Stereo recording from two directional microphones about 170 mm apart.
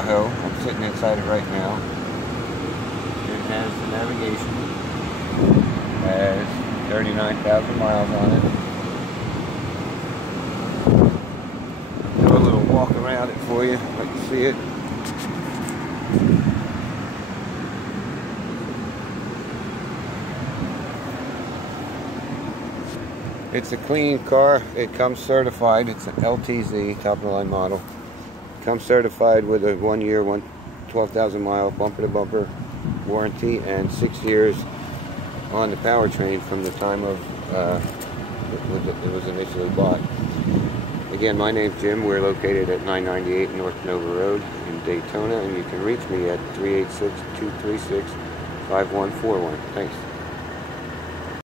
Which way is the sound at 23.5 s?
40° right (ahead or behind).